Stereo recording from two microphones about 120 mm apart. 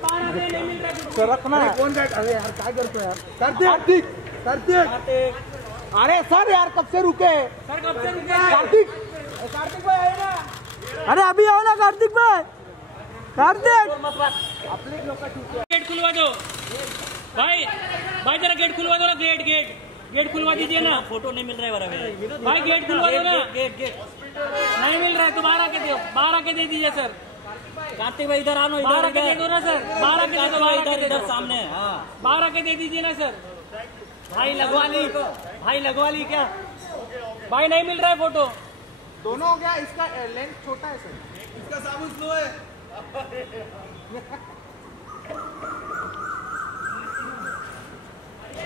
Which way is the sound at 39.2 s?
50° left (ahead or behind).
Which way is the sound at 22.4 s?
50° right (ahead or behind).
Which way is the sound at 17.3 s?
50° right (ahead or behind).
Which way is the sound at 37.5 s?
45° right (ahead or behind).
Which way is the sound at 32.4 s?
50° right (ahead or behind).